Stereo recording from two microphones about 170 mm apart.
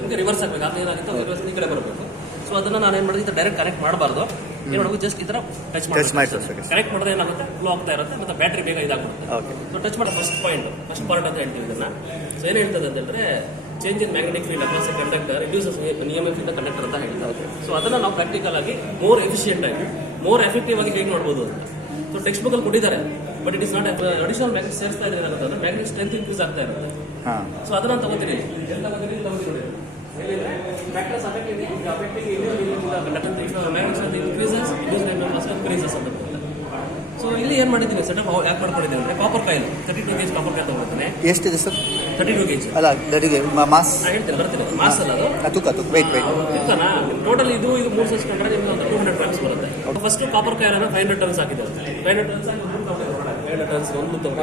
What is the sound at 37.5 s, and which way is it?
A woman's voice, 40° right (ahead or behind).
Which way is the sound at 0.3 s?
35° right (ahead or behind).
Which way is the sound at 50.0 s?
50° right (ahead or behind).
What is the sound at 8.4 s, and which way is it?
A man's voice, 50° right (ahead or behind).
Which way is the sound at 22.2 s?
45° right (ahead or behind).